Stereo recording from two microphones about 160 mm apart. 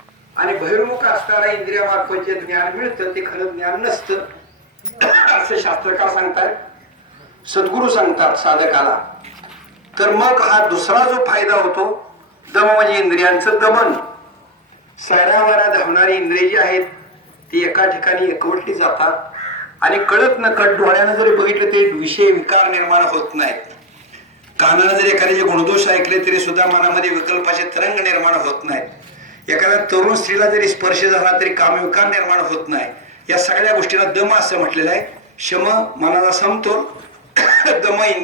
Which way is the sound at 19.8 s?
5° left (ahead or behind).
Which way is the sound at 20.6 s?
20° right (ahead or behind).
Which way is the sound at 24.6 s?
40° right (ahead or behind).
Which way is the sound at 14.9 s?
50° left (ahead or behind).